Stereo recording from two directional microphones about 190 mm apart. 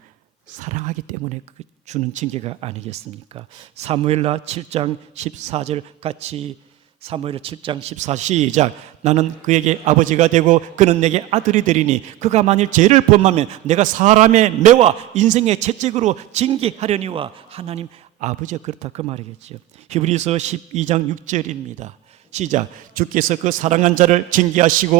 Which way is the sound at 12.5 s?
40° right (ahead or behind).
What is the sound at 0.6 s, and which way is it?
A man's voice, 40° right (ahead or behind).